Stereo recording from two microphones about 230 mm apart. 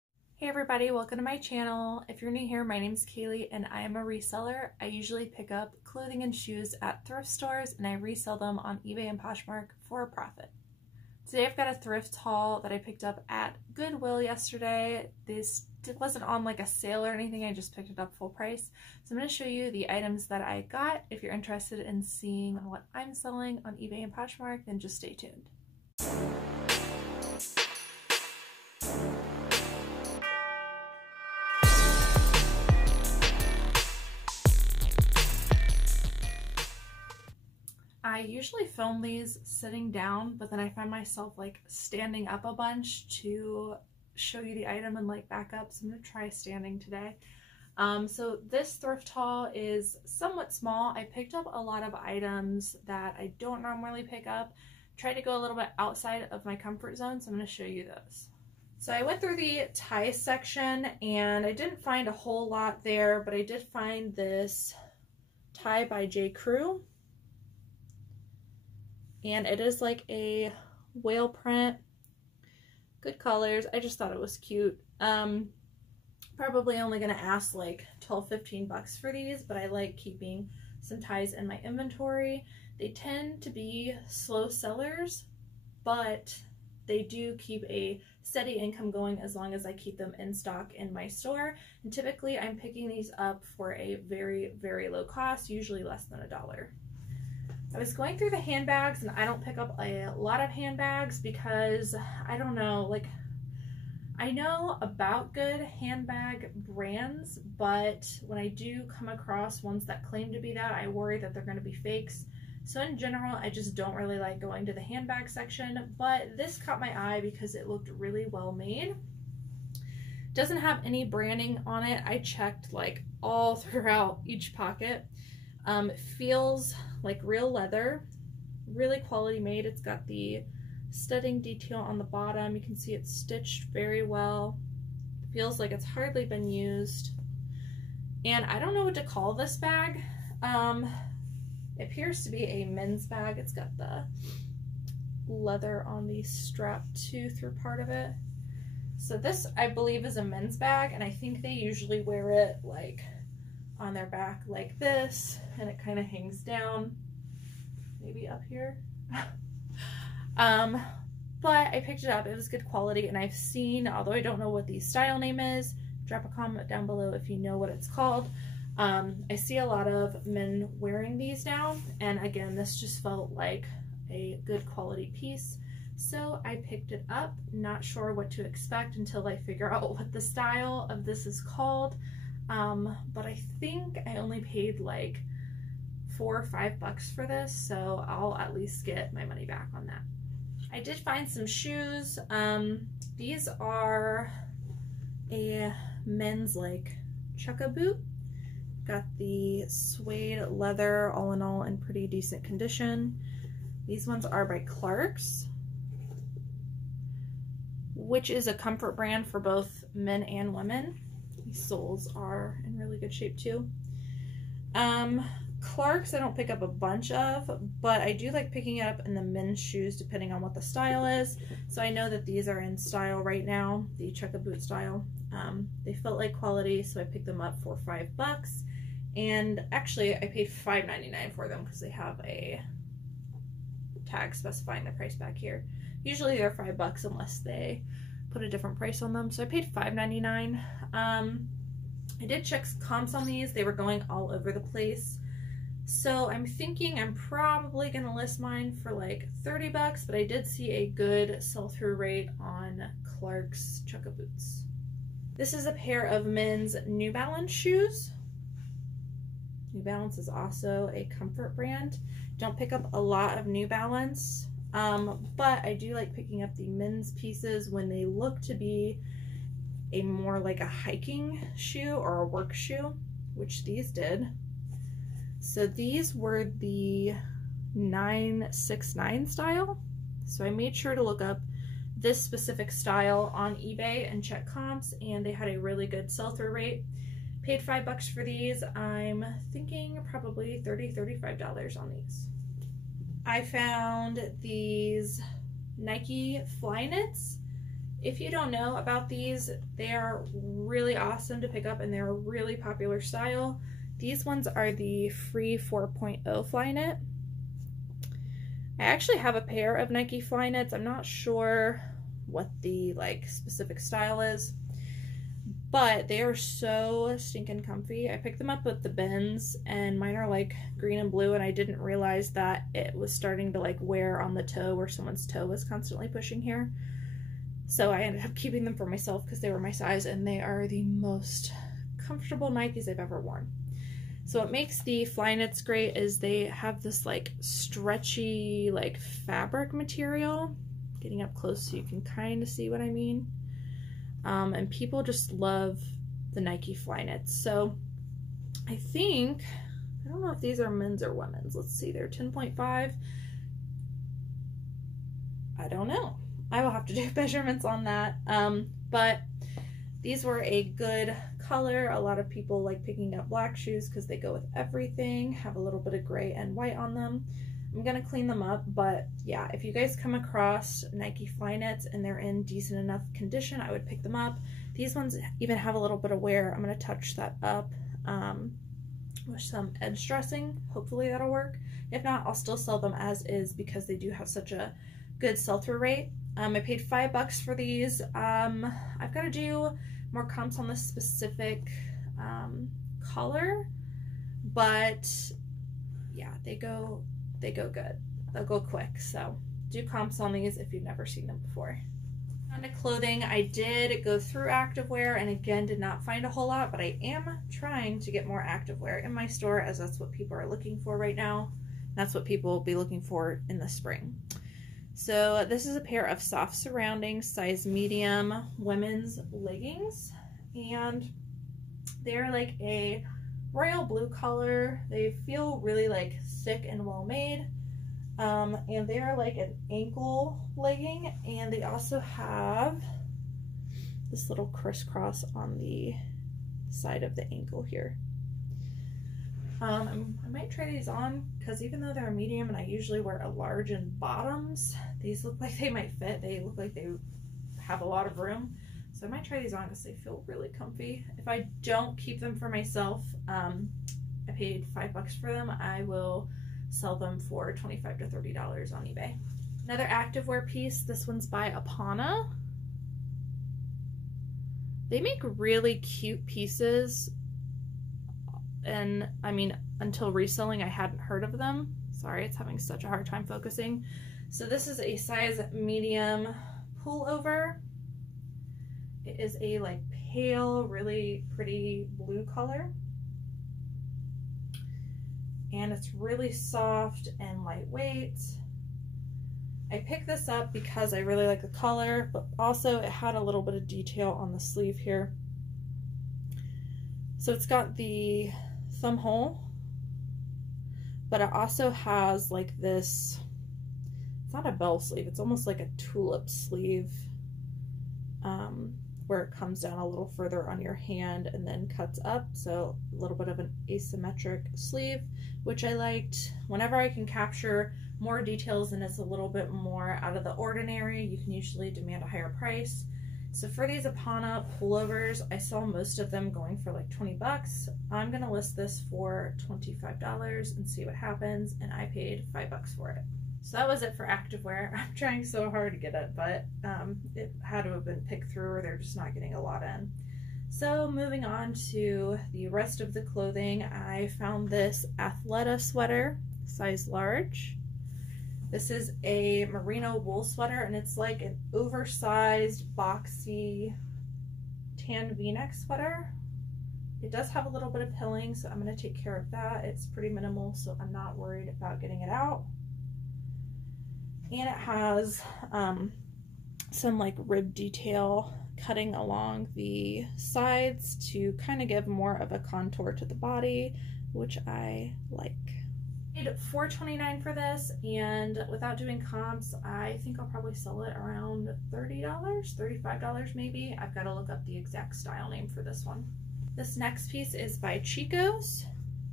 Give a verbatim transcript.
Hey everybody, welcome to my channel. If you're new here, my name's Kaylee and I am a reseller. I usually pick up clothing and shoes at thrift stores and I resell them on eBay and Poshmark for a profit. Today I've got a thrift haul that I picked up at Goodwill yesterday. This wasn't on like a sale or anything, I just picked it up full price. So I'm going to show you the items that I got. If you're interested in seeing what I'm selling on eBay and Poshmark, then just stay tuned. I usually film these sitting down, but then I find myself like standing up a bunch to show you the item and like back up, so I'm going to try standing today. Um, so this thrift haul is somewhat small. I picked up a lot of items that I don't normally pick up. Tried to go a little bit outside of my comfort zone, so I'm going to show you those. So I went through the ties section and I didn't find a whole lot there, but I did find this tie by J. Crew. And it is like a whale print, good colors. I just thought it was cute. Um, probably only gonna ask like twelve, fifteen bucks for these, but I like keeping some ties in my inventory. They tend to be slow sellers, but they do keep a steady income going as long as I keep them in stock in my store. And typically I'm picking these up for a very, very low cost, usually less than a dollar. I was going through the handbags, and I don't pick up a lot of handbags because, I don't know, like, I know about good handbag brands, but when I do come across ones that claim to be that, I worry that they're going to be fakes. So in general, I just don't really like going to the handbag section, but this caught my eye because it looked really well made. Doesn't have any branding on it. I checked like all throughout each pocket. Um, it feels like real leather, really quality made. It's got the studding detail on the bottom. You can see it's stitched very well. It feels like it's hardly been used. And I don't know what to call this bag. Um, it appears to be a men's bag. It's got the leather on the strap too through part of it. So this, I believe, is a men's bag, and I think they usually wear it like on their back like this, and it kind of hangs down. maybe up here. um, but I picked it up. It was good quality, and I've seen, although I don't know what the style name is, drop a comment down below if you know what it's called. Um, I see a lot of men wearing these now, and again, this just felt like a good quality piece. So I picked it up, not sure what to expect until I figure out what the style of this is called. Um, but I think I only paid like four or five bucks for this, so I'll at least get my money back on that. I did find some shoes. Um, these are a men's like chukka boot. Got the suede leather, all in all in pretty decent condition. These ones are by Clarks, which is a comfort brand for both men and women. These soles are in really good shape too. Um, Clarks I don't pick up a bunch of, but I do like picking up in the men's shoes depending on what the style is. So I know that these are in style right now, the chukka boot style. Um, they felt like quality, so I picked them up for five bucks. And actually I paid five ninety-nine for them because they have a tag specifying the price back here. Usually they're five bucks unless they put a different price on them. So I paid five ninety-nine. Um, I did check comps on these. They were going all over the place. So I'm thinking I'm probably gonna list mine for like thirty bucks, but I did see a good sell-through rate on Clarks chukka boots. This is a pair of men's New Balance shoes. New Balance is also a comfort brand. Don't pick up a lot of New Balance, um, but I do like picking up the men's pieces when they look to be a more like a hiking shoe or a work shoe, which these did. So these were the nine six nine style. So I made sure to look up this specific style on eBay and check comps, and they had a really good sell-through rate. Paid five bucks for these. I'm thinking probably thirty, thirty-five dollars on these. I found these Nike Flyknits. If you don't know about these, they are really awesome to pick up, and they're a really popular style. These ones are the Free four point oh Flyknit. I actually have a pair of Nike Flyknits. I'm not sure what the like specific style is, but they are so stinking comfy. I picked them up at the bins, and mine are like green and blue, and I didn't realize that it was starting to like wear on the toe where someone's toe was constantly pushing here. So I ended up keeping them for myself because they were my size, and they are the most comfortable Nikes I've ever worn. So what makes the Flyknits great is they have this like stretchy like fabric material. Getting up close so you can kind of see what I mean. Um, and people just love the Nike Flyknits. So I think, I don't know if these are men's or women's. Let's see, they're ten point five. I don't know. I will have to do measurements on that. Um, but these were a good color. A lot of people like picking up black shoes because they go with everything, have a little bit of gray and white on them. I'm gonna clean them up, but yeah, if you guys come across Nike Flyknits and they're in decent enough condition, I would pick them up. These ones even have a little bit of wear. I'm gonna touch that up um, with some edge dressing. Hopefully that'll work. If not, I'll still sell them as is because they do have such a good sell-through rate. Um, I paid five bucks for these. Um, I've got to do more comps on this specific um, color, but yeah, they go they go good. They'll go quick. So do comps on these if you've never seen them before. On to clothing, I did go through activewear and again did not find a whole lot, but I am trying to get more activewear in my store as that's what people are looking for right now. That's what people will be looking for in the spring. So this is a pair of soft surroundings, size medium women's leggings, and they're like a royal blue color. They feel really like thick and well made, um, and they are like an ankle legging, and they also have this little crisscross on the side of the ankle here. Um, I'm, I might try these on because even though they're a medium and I usually wear a large in bottoms, these look like they might fit. They look like they have a lot of room. So I might try these on because they feel really comfy. If I don't keep them for myself, um, I paid five bucks for them. I will sell them for twenty-five to thirty dollars on eBay. Another activewear piece. This one's by Apana. They make really cute pieces. And I mean, until reselling, I hadn't heard of them. Sorry, it's having such a hard time focusing. So this is a size medium pullover. It is a like pale, really pretty blue color. And it's really soft and lightweight. I picked this up because I really like the color, but also it had a little bit of detail on the sleeve here. So it's got the thumb hole, but it also has like this, it's not a bell sleeve, it's almost like a tulip sleeve, um, where it comes down a little further on your hand and then cuts up, so a little bit of an asymmetric sleeve, which I liked. Whenever I can capture more details and it's a little bit more out of the ordinary, you can usually demand a higher price. So for these Apana pullovers, I saw most of them going for like twenty bucks. I'm gonna list this for twenty-five dollars and see what happens, and I paid five bucks for it. So that was it for activewear. I'm trying so hard to get it, but um, it had to have been picked through or they're just not getting a lot in. So moving on to the rest of the clothing, I found this Athleta sweater, size large. This is a merino wool sweater, and it's like an oversized, boxy, tan V-neck sweater. It does have a little bit of pilling, so I'm going to take care of that. It's pretty minimal, so I'm not worried about getting it out. And it has um, some like rib detail cutting along the sides to kind of give more of a contour to the body, which I like. I paid four twenty-nine for this, and without doing comps, I think I'll probably sell it around thirty dollars, thirty-five dollars maybe. I've got to look up the exact style name for this one. This next piece is by Chico's.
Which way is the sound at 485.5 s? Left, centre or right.
Centre.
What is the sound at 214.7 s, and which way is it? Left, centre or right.
Speech, centre.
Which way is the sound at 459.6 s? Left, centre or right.
Centre.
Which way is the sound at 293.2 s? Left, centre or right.
Centre.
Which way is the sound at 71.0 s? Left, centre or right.
Centre.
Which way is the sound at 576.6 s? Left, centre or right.
Centre.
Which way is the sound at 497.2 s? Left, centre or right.
Centre.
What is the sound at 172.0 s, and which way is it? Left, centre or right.
A woman's voice, centre.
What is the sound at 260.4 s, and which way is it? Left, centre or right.
Speech, centre.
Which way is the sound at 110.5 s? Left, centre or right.
Centre.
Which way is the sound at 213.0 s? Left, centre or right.
Centre.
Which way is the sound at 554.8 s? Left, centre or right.
Centre.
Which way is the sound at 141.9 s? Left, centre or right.
Centre.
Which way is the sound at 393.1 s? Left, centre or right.
Centre.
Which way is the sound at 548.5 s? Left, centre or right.
Centre.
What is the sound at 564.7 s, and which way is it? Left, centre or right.
A woman's voice, centre.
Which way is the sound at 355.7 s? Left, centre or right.
Centre.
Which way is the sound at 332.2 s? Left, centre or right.
Centre.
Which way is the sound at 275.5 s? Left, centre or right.
Centre.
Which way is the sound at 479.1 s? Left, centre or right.
Centre.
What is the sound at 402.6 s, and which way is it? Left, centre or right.
Speech, centre.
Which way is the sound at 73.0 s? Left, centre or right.
Centre.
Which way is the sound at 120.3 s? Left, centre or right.
Centre.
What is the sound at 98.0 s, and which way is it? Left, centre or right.
A woman's voice, centre.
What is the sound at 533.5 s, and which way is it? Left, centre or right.
Speech, centre.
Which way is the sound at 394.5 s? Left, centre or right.
Centre.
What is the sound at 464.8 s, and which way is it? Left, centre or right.
Speech, centre.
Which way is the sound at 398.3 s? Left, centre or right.
Centre.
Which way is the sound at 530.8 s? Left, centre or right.
Centre.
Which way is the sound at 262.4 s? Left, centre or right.
Centre.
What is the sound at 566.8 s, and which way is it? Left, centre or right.
Speech, left.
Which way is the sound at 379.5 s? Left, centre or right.
Centre.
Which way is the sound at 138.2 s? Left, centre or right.
Centre.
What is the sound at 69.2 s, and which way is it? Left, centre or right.
Speech, centre.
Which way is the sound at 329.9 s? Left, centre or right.
Centre.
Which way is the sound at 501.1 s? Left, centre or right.
Centre.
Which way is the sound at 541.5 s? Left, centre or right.
Centre.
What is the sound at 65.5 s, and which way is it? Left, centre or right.
Speech, centre.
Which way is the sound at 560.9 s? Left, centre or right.
Centre.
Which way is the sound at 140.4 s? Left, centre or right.
Centre.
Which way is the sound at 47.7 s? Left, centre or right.
Centre.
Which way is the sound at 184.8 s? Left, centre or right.
Centre.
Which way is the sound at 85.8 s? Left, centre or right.
Centre.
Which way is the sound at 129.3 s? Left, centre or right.
Left.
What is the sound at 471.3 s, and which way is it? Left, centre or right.
A woman's voice, centre.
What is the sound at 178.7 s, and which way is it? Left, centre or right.
A woman's voice, centre.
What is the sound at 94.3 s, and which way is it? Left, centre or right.
Speech, centre.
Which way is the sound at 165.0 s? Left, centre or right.
Centre.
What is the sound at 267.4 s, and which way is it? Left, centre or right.
Speech, centre.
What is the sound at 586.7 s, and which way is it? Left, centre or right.
A woman's voice, centre.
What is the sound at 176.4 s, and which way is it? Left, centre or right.
A woman's voice, centre.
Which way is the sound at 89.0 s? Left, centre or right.
Centre.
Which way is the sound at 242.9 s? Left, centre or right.
Centre.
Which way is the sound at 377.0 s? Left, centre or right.
Centre.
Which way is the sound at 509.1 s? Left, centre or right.
Centre.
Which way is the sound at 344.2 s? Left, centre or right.
Centre.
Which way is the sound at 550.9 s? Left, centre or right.
Centre.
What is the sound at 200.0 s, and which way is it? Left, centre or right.
A woman's voice, centre.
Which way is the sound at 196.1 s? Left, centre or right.
Centre.